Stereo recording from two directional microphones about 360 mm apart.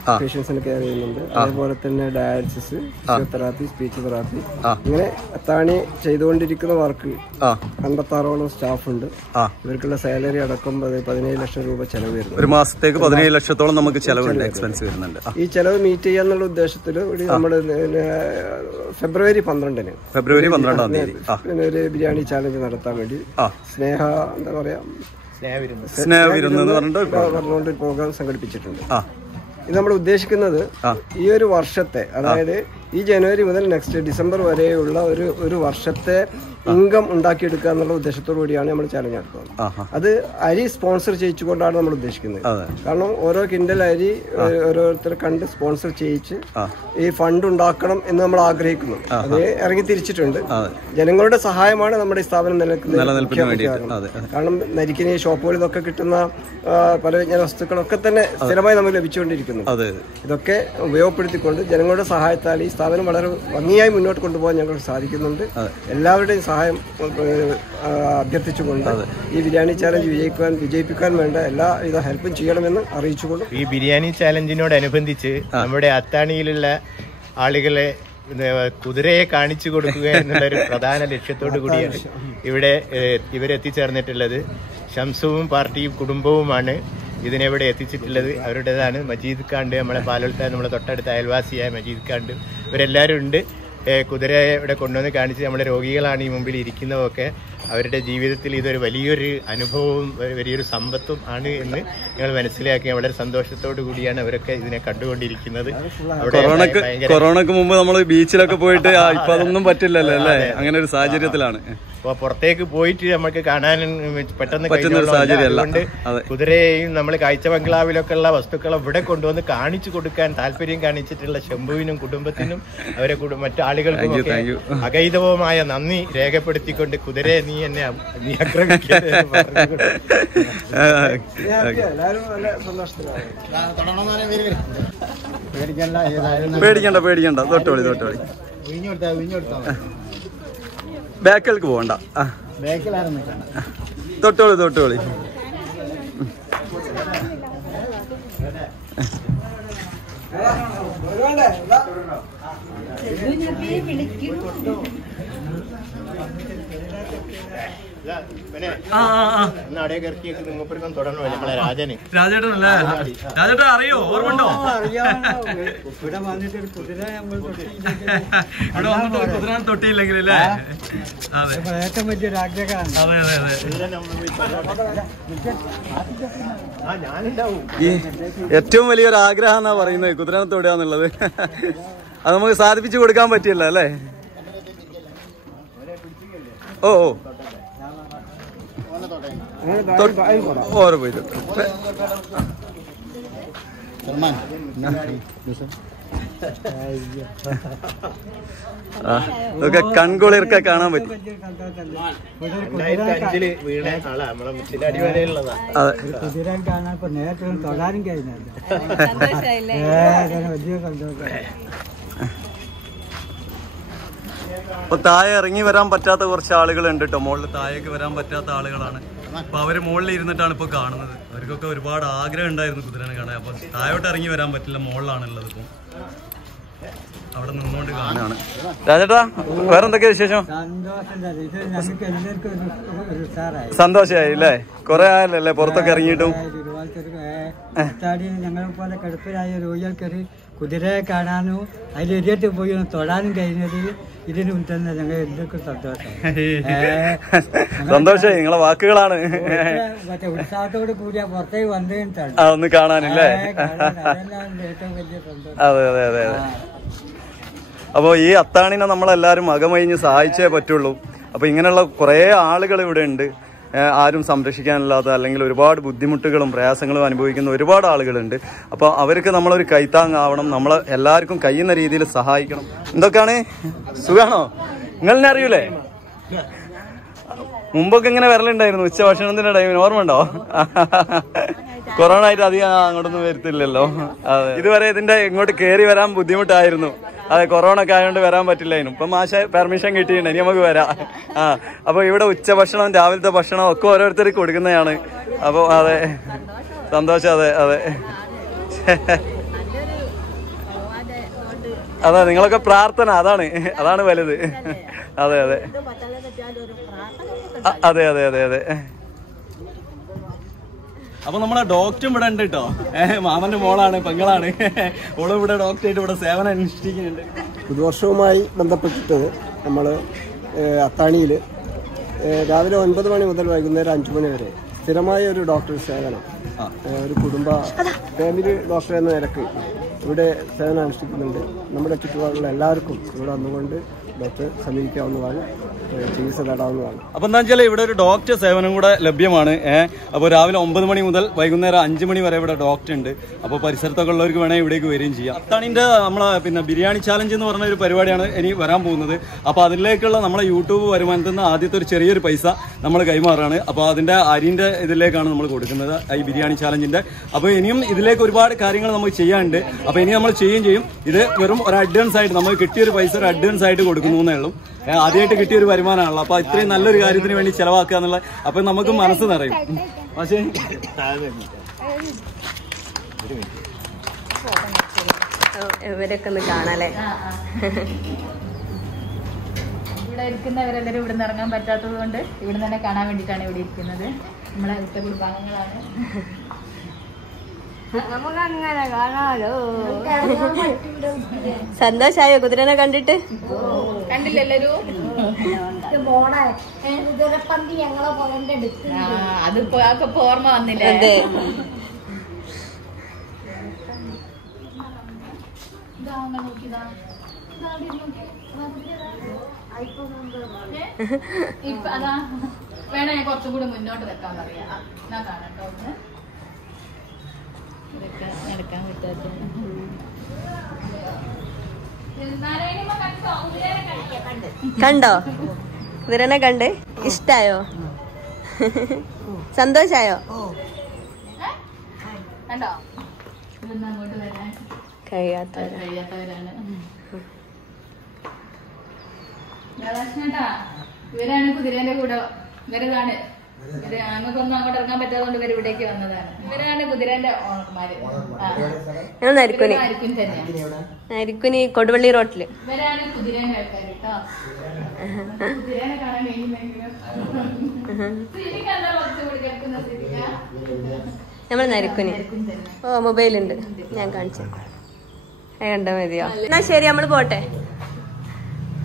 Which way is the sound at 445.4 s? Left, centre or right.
Right.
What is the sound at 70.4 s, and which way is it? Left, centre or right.
Speech, centre.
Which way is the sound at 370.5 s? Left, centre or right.
Centre.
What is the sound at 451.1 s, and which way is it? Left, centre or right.
A woman's voice, centre.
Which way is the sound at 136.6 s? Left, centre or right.
Centre.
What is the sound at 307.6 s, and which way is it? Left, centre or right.
A man's voice, centre.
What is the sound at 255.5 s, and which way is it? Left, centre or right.
A man's voice, centre.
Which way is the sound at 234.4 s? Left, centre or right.
Centre.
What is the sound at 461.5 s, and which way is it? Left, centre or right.
A woman's voice, centre.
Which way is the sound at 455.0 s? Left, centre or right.
Centre.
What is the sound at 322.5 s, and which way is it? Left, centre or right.
Speech, centre.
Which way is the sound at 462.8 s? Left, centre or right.
Centre.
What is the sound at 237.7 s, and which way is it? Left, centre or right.
A man's voice, centre.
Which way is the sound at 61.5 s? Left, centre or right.
Centre.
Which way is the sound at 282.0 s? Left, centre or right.
Centre.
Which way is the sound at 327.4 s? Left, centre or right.
Centre.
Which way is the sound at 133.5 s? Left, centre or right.
Right.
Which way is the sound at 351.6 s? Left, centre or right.
Centre.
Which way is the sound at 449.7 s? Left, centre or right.
Right.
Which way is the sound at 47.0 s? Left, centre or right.
Centre.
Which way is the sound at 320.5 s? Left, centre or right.
Centre.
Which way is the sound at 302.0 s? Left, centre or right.
Centre.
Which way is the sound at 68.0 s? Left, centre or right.
Centre.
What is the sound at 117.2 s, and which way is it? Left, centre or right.
A man's voice, centre.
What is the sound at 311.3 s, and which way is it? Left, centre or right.
A man's voice, centre.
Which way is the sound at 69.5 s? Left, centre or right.
Centre.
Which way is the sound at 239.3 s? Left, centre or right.
Centre.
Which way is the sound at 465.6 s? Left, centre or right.
Centre.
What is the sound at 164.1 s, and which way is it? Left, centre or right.
A man's voice, centre.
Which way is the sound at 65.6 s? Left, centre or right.
Centre.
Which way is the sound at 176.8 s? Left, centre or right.
Centre.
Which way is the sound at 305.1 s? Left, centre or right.
Centre.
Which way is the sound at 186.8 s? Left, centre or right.
Centre.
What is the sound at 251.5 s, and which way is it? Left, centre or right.
A man's voice, centre.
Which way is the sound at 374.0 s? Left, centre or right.
Right.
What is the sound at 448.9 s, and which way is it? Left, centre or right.
A woman's voice, centre.